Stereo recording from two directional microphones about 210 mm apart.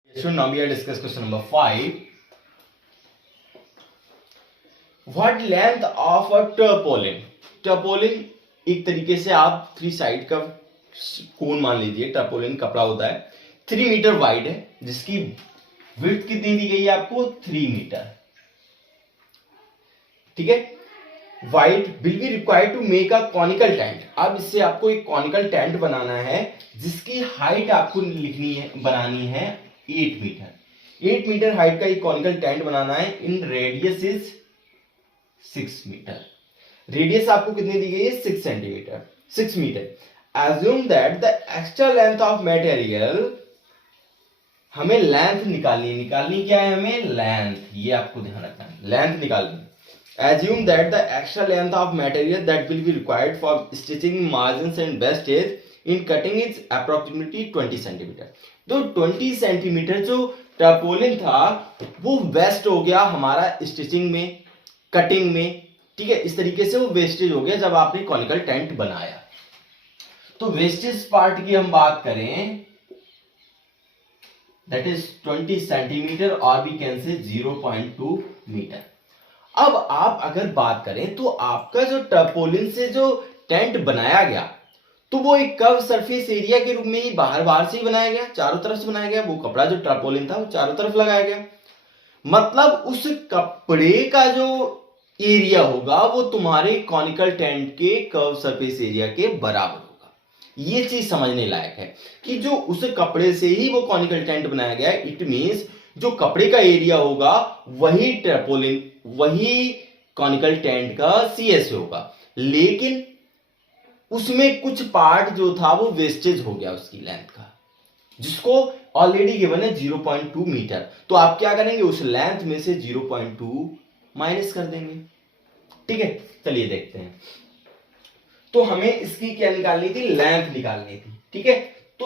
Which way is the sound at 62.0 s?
20° right (ahead or behind).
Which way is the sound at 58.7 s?
20° right (ahead or behind).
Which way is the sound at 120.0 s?
20° right (ahead or behind).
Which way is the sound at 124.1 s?
20° right (ahead or behind).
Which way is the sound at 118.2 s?
20° right (ahead or behind).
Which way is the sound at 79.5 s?
20° right (ahead or behind).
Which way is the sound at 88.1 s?
20° right (ahead or behind).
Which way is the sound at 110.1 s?
20° right (ahead or behind).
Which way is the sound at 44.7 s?
20° right (ahead or behind).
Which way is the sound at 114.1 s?
20° right (ahead or behind).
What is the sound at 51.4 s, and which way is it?
Speech, 15° right (ahead or behind).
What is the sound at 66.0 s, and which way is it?
Speech, 20° right (ahead or behind).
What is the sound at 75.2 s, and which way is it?
Speech, 10° right (ahead or behind).